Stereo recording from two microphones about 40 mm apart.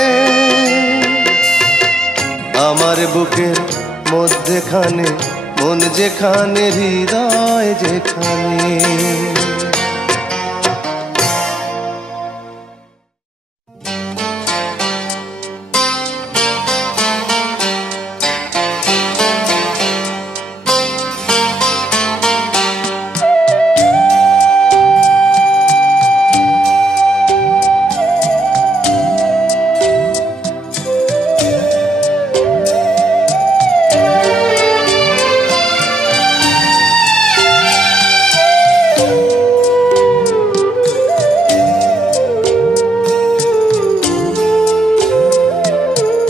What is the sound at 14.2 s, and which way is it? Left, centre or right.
Music, centre.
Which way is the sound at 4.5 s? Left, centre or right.
Centre.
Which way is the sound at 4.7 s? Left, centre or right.
Centre.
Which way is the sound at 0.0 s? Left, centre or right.
Centre.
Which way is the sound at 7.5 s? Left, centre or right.
Centre.